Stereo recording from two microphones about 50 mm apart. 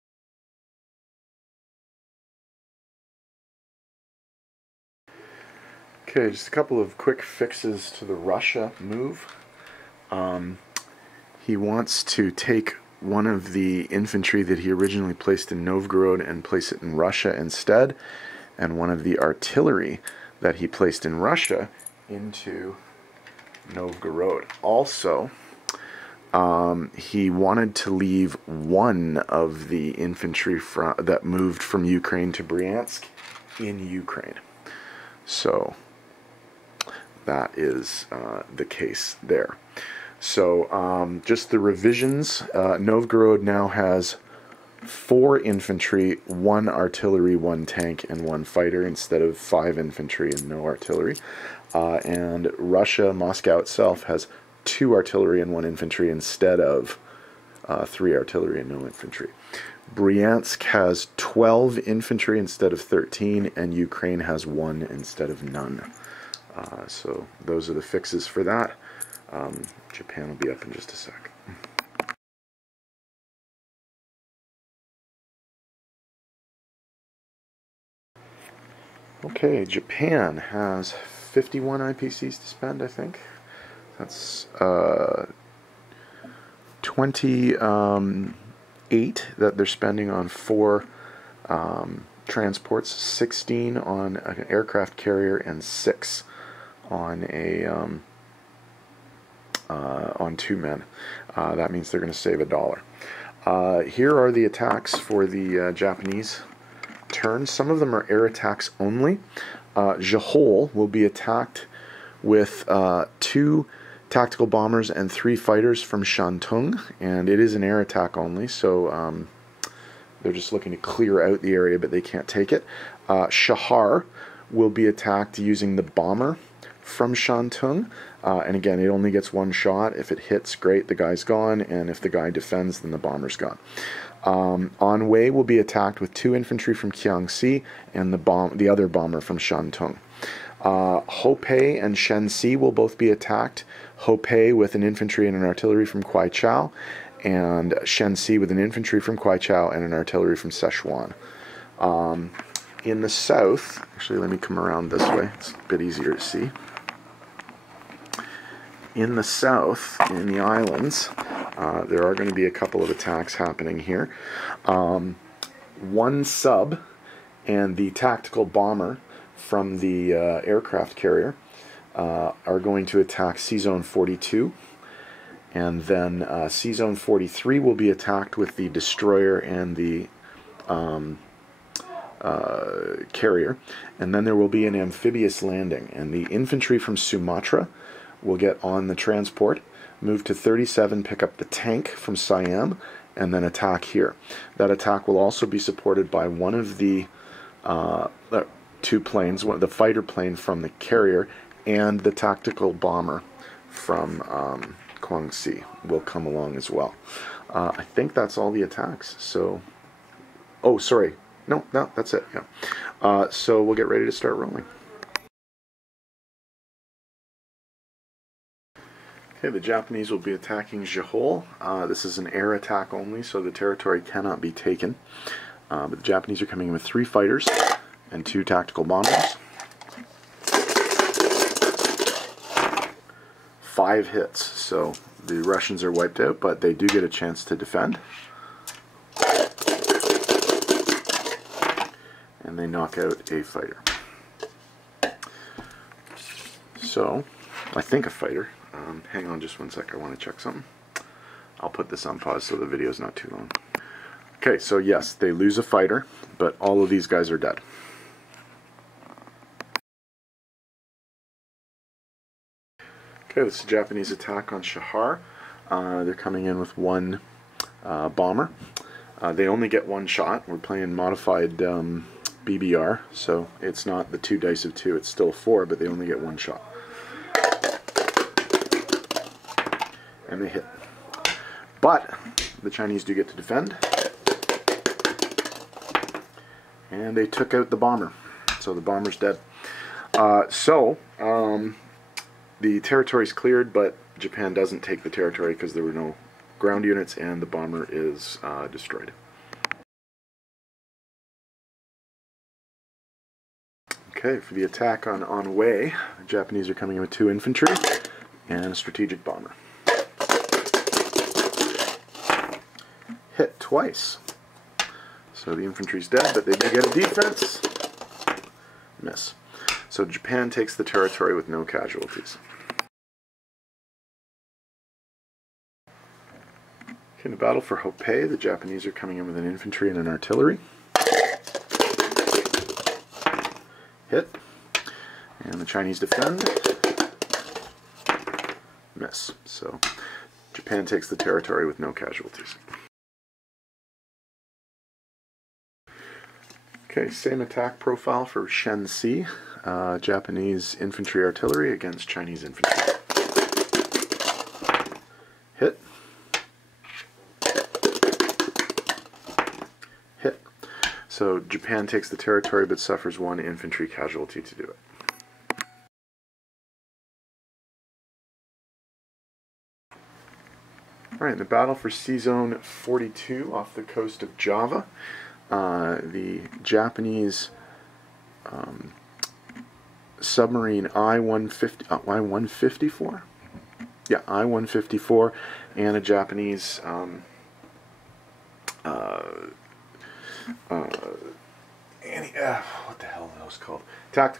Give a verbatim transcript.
Okay, just a couple of quick fixes to the Russia move. Um, he wants to take one of the infantry that he originally placed in Novgorod and place it in Russia instead, and one of the artillery that he placed in Russia into Novgorod. Also, um, he wanted to leave one of the infantry from, that moved from Ukraine to Bryansk in Ukraine. So that is uh, the case there. So um, just the revisions. Uh, Novgorod now has four infantry, one artillery, one tank, and one fighter instead of five infantry and no artillery. Uh, and Russia, Moscow itself, has two artillery and one infantry instead of uh, three artillery and no infantry. Bryansk has twelve infantry instead of thirteen, and Ukraine has one instead of none. Uh, so those are the fixes for that. Um, Japan will be up in just a sec. Okay, Japan has fifty-one I P Cs to spend, I think. That's uh, twenty-eight that they're spending on four um, transports, sixteen on an aircraft carrier, and six on a um, uh, on two men. Uh, that means they're going to save a dollar. Uh, here are the attacks for the uh, Japanese turn. Some of them are air attacks only. Uh, Jehol will be attacked with uh, two tactical bombers and three fighters from Shantung, and it is an air attack only, so um, they're just looking to clear out the area, but they can't take it. Uh, Shahar will be attacked using the bomber from Shantung, uh, and again, it only gets one shot. If it hits, great, the guy's gone, and if the guy defends, then the bomber's gone. Um, Anhui will be attacked with two infantry from Kiangsi and the bomb, the other bomber from Shantung. Uh, Hopei and Shensi will both be attacked. Hopei with an infantry and an artillery from Kwaichao, and Shensi with an infantry from Kwaichao and an artillery from Sichuan. Um, in the south, actually let me come around this way, it's a bit easier to see. In the south, in the islands, uh, there are going to be a couple of attacks happening here. Um, one sub and the tactical bomber from the uh, aircraft carrier uh, are going to attack C-Zone forty-two, and then uh, C-Zone forty-three will be attacked with the destroyer and the um, uh, carrier, and then there will be an amphibious landing, and the infantry from Sumatra will get on the transport, move to thirty-seven, pick up the tank from Siam, and then attack here. That attack will also be supported by one of the uh, two planes, one, the fighter plane from the carrier and the tactical bomber from um, Guangxi will come along as well. Uh, I think that's all the attacks. So, oh, sorry. No, no, that's it. Yeah. Uh, so we'll get ready to start rolling. Okay, the Japanese will be attacking Jehol. Uh, this is an air attack only, so the territory cannot be taken. Uh, but the Japanese are coming in with three fighters and two tactical bombers. Five hits, so the Russians are wiped out, but they do get a chance to defend. And they knock out a fighter. So, I think a fighter. Um, hang on just one sec, I want to check something. I'll put this on pause so the video is not too long. Okay, so yes, they lose a fighter, but all of these guys are dead. Okay, this is a Japanese attack on Shahar. Uh, they're coming in with one uh, bomber. Uh, they only get one shot. We're playing modified um, B B R, so it's not the two dice of two, it's still four, but they only get one shot. And they hit. But the Chinese do get to defend. And they took out the bomber. So the bomber's dead. Uh, so, um, the territory's cleared, but Japan doesn't take the territory because there were no ground units and the bomber is uh, destroyed. Okay, for the attack on Anhui, the Japanese are coming in with two infantry and a strategic bomber. Hit twice. So the infantry's dead, but they do get a defense. Miss. So Japan takes the territory with no casualties. In the battle for Hopei, the Japanese are coming in with an infantry and an artillery. Hit. And the Chinese defend. Miss. So Japan takes the territory with no casualties. Okay, same attack profile for Shensi. Uh, Japanese infantry artillery against Chinese infantry. Hit. Hit. So Japan takes the territory but suffers one infantry casualty to do it. Alright, in the battle for Sea Zone forty-two off the coast of Java, uh, the Japanese um, submarine I one fifty, uh, I one fifty-four? Yeah, I one fifty-four and a Japanese um, uh, uh, anti, uh, what the hell are those called? Tactical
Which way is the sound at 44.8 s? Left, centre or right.
Centre.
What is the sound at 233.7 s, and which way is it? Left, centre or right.
Speech, left.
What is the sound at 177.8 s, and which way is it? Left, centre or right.
Speech, centre.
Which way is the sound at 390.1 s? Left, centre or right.
Centre.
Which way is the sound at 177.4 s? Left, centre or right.
Left.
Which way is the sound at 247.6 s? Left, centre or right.
Centre.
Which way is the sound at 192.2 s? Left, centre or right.
Centre.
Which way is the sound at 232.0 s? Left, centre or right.
Centre.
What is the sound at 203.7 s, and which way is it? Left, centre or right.
Speech, centre.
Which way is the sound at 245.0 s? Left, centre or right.
Left.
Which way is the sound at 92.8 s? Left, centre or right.
Centre.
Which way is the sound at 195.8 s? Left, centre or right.
Left.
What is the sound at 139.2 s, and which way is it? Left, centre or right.
Speech, centre.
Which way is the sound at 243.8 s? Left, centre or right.
Centre.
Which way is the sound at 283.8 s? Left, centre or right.
Centre.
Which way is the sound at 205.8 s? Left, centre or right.
Centre.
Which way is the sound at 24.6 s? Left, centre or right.
Right.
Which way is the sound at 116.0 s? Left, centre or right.
Centre.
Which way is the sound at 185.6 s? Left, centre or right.
Centre.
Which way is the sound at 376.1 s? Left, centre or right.
Left.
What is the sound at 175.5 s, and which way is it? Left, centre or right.
Speech, centre.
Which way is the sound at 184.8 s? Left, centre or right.
Centre.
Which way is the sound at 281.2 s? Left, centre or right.
Centre.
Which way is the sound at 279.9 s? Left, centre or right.
Centre.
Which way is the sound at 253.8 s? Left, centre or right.
Centre.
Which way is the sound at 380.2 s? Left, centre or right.
Centre.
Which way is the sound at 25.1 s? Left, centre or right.
Centre.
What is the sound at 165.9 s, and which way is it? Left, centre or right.
Speech, left.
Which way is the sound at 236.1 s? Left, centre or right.
Left.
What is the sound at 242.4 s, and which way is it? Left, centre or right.
Speech, left.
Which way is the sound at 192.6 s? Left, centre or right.
Left.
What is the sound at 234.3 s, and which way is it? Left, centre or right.
Speech, left.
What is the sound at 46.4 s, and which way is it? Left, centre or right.
Speech, centre.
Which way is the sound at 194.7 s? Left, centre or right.
Centre.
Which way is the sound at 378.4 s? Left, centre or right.
Centre.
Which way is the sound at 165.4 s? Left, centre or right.
Left.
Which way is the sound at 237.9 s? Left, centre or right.
Centre.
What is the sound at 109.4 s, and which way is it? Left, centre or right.
Speech, centre.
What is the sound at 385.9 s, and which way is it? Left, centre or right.
Speech, centre.